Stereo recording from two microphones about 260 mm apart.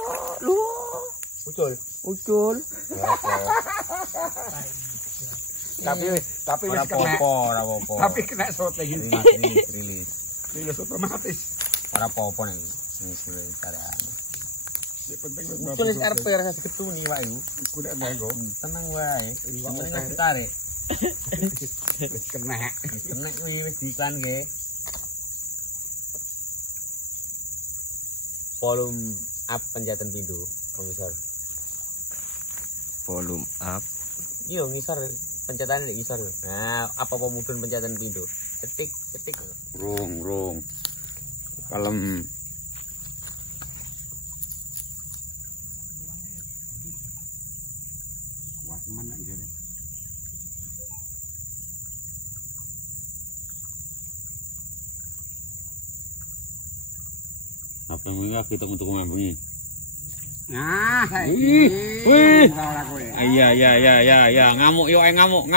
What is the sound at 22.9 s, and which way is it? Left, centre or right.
Speech, centre.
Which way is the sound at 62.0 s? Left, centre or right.
Left.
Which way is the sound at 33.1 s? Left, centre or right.
Centre.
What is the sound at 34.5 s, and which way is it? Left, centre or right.
Speech, centre.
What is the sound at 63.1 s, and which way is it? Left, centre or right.
Speech, left.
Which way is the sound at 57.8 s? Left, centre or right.
Left.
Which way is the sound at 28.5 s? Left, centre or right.
Centre.